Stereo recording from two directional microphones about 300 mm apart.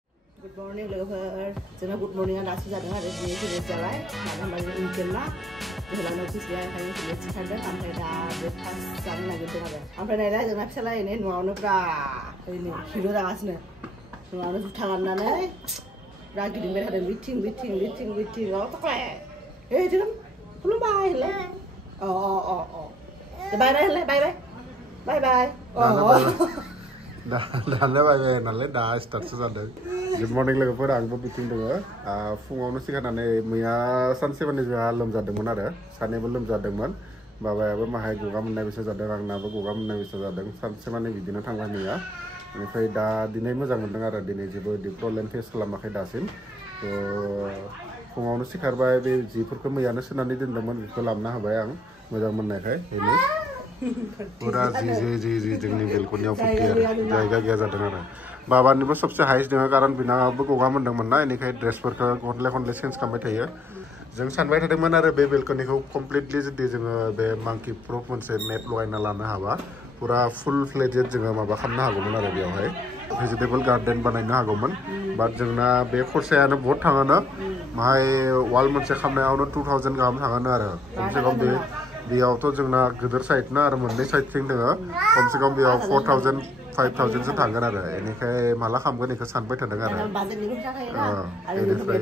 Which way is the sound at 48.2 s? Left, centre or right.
Centre.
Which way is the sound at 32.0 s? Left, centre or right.
Centre.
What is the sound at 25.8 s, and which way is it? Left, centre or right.
A woman's voice, centre.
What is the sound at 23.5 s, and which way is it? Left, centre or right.
A man's voice, centre.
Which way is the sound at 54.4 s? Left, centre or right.
Centre.